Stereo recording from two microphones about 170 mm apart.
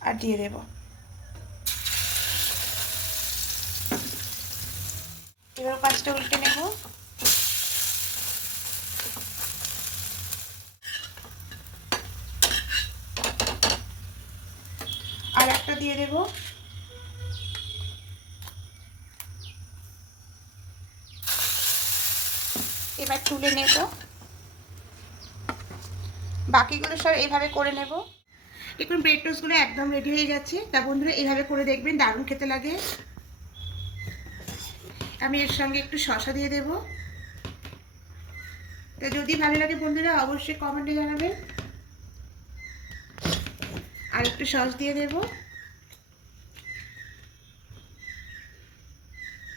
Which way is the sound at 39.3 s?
65° left (ahead or behind).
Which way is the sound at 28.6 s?
80° left.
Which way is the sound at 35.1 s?
90° left.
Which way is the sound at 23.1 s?
5° right (ahead or behind).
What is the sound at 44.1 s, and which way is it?
Speech, 90° left.